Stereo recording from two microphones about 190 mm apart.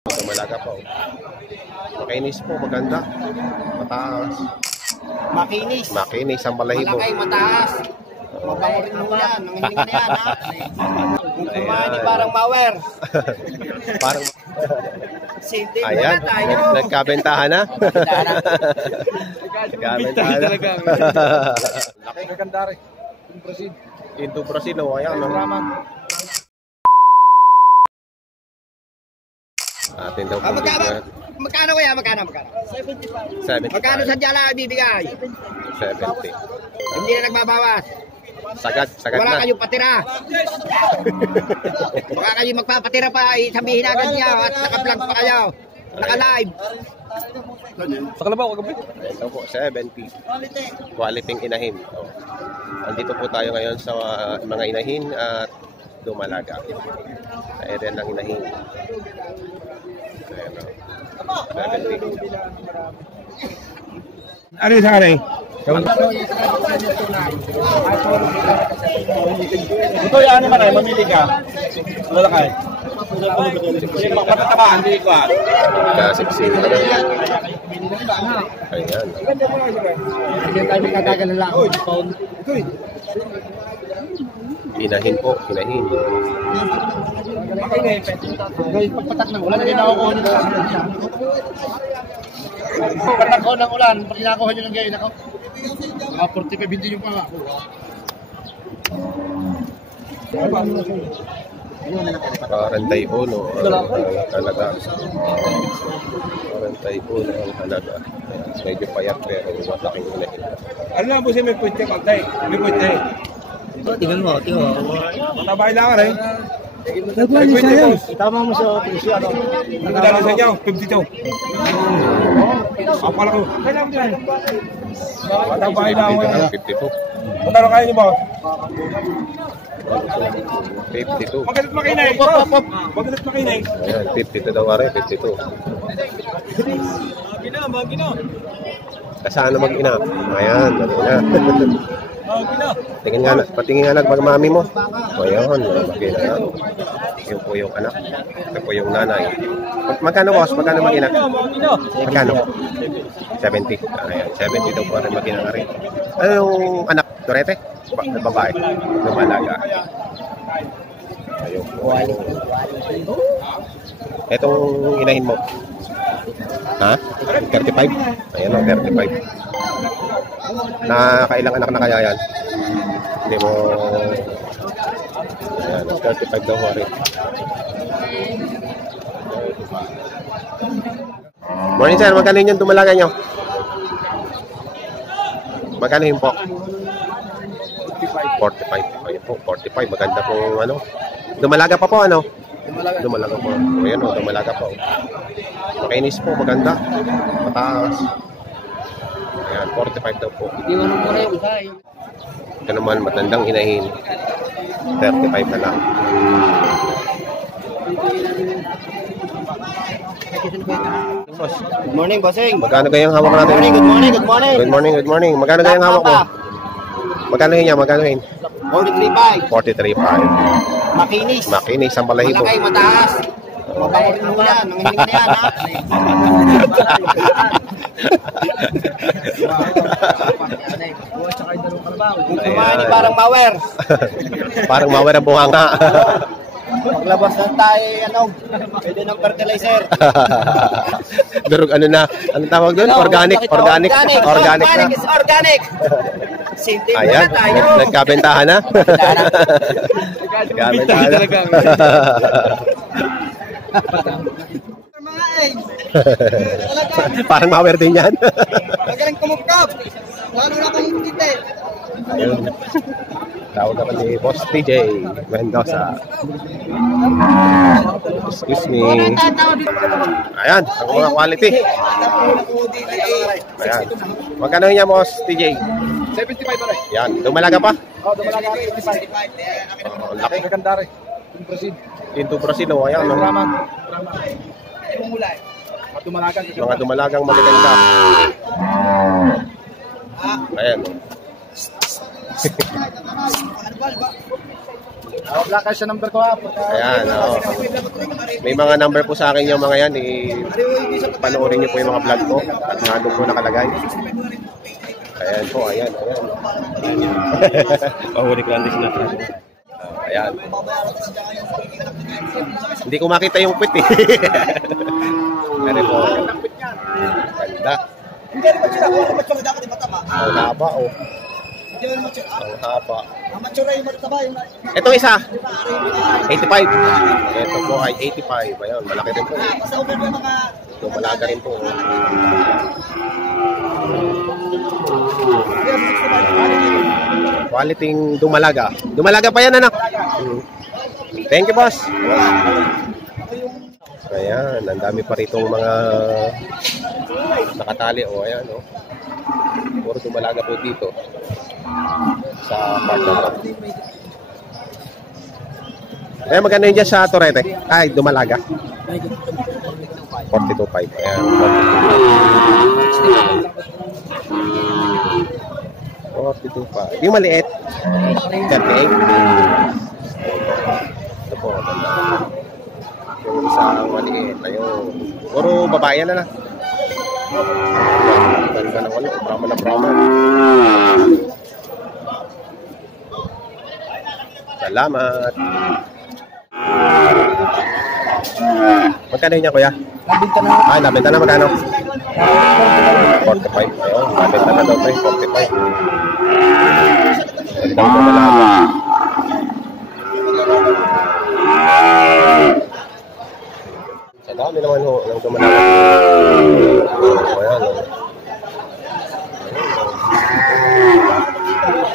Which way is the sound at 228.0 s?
10° left (ahead or behind).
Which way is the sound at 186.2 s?
20° left (ahead or behind).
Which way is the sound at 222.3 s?
55° right (ahead or behind).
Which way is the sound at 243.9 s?
25° right (ahead or behind).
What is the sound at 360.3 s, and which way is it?
A man's voice, 10° left (ahead or behind).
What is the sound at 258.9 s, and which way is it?
Speech, 40° right (ahead or behind).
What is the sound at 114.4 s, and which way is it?
A man's voice, 45° left (ahead or behind).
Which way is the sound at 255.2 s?
35° right (ahead or behind).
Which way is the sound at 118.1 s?
15° left (ahead or behind).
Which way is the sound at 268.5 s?
20° left (ahead or behind).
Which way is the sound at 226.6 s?
5° right (ahead or behind).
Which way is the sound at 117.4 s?
60° right (ahead or behind).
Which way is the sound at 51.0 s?
5° right (ahead or behind).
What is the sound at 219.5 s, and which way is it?
Speech, centre (ahead or behind).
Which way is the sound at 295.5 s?
15° right (ahead or behind).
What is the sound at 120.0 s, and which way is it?
A man's voice, 60° right (ahead or behind).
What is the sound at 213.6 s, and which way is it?
Speech, 40° right (ahead or behind).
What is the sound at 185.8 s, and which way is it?
Speech, 5° left (ahead or behind).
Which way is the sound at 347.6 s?
10° left (ahead or behind).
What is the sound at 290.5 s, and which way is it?
Speech, centre (ahead or behind).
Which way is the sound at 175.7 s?
25° right (ahead or behind).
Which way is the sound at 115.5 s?
50° right (ahead or behind).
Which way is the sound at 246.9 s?
Centre (ahead or behind).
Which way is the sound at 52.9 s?
Centre (ahead or behind).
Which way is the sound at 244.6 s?
40° right (ahead or behind).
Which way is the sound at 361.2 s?
35° left (ahead or behind).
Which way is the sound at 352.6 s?
25° left (ahead or behind).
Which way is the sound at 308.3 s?
40° left (ahead or behind).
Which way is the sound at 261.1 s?
45° right (ahead or behind).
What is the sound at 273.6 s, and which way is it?
Speech, 15° left (ahead or behind).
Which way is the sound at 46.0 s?
55° left (ahead or behind).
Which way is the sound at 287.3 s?
50° right (ahead or behind).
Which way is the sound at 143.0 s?
20° left (ahead or behind).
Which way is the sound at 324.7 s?
5° left (ahead or behind).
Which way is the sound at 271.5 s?
45° left (ahead or behind).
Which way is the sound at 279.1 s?
55° left (ahead or behind).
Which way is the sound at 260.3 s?
55° right (ahead or behind).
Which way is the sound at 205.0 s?
10° left (ahead or behind).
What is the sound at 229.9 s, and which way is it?
A man's voice, centre (ahead or behind).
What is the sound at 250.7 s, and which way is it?
A man's voice, 45° left (ahead or behind).